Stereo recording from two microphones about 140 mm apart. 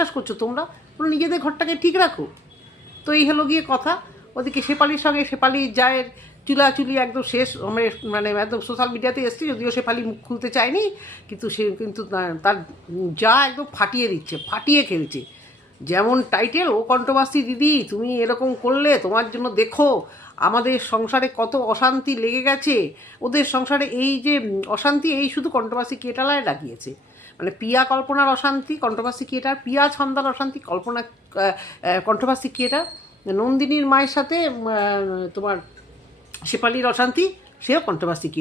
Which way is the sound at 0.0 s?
20° left (ahead or behind).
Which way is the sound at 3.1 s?
15° left (ahead or behind).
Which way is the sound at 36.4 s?
15° left (ahead or behind).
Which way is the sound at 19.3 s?
20° left (ahead or behind).